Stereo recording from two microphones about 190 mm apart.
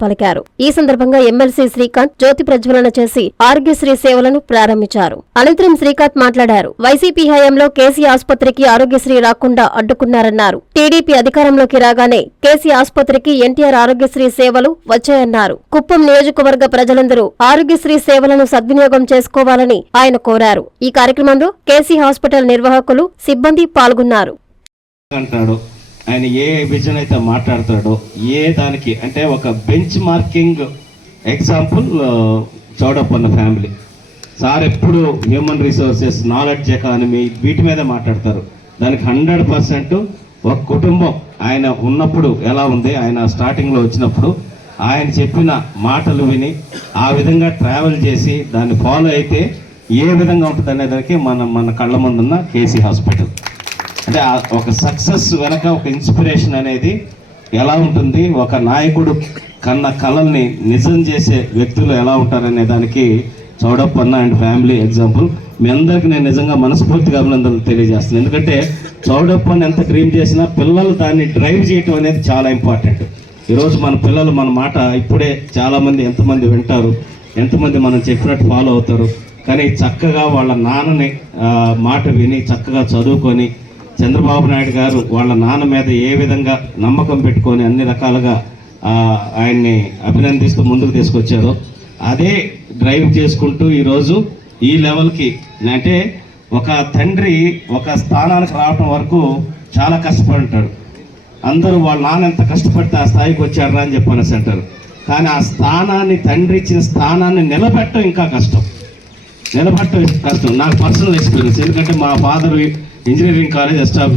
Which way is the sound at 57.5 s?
30° left (ahead or behind).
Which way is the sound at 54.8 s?
30° left (ahead or behind).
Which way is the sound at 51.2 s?
35° left (ahead or behind).